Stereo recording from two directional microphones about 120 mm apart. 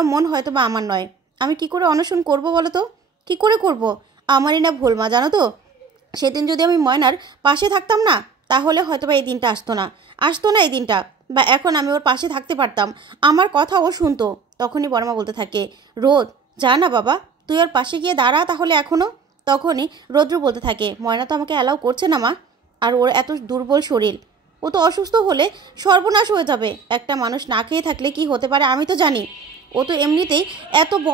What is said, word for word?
মন হয়তো বা আমার নয়। আমি কি করে অনশন করব বলো তো? কি করে করব? আমারই না ভুল মা, জানো তো। সেদিন যদি আমি ময়নার পাশে থাকতাম না, তাহলে হয়তো বা এই দিনটা আসতো না আসতো না এই দিনটা বা এখন আমি ওর পাশে থাকতে পারতাম, আমার কথা ও শুনতো। তখনই বড়মা বলতে থাকে, রোদ যা না বাবা, তুই ওর পাশে গিয়ে দাঁড়া তাহলে এখনও। তখনই রৌদ্র বলতে থাকে, ময়না তো আমাকে অ্যালাউ করছে না মা, আর ওর এত দুর্বল শরীর, ও তো অসুস্থ হলে সর্বনাশ হয়ে যাবে। একটা মানুষ না খেয়ে থাকলে কি হতে পারে আমি তো জানি। ও তো এমনিতেই এত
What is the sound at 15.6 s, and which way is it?
A woman's voice, 35° right (ahead or behind).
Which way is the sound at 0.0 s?
30° right (ahead or behind).